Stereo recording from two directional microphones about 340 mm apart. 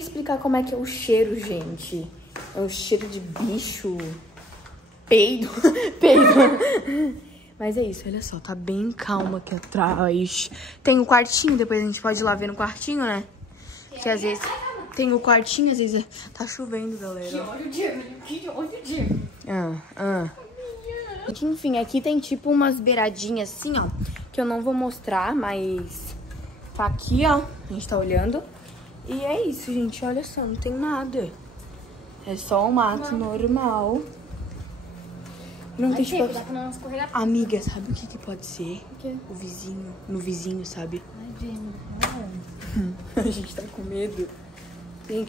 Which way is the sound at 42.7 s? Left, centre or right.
Centre.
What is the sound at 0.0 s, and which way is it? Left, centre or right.
A woman's voice, centre.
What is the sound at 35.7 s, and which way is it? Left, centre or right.
A woman's voice, centre.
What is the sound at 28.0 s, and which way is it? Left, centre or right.
A woman's voice, left.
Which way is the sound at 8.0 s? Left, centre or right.
Left.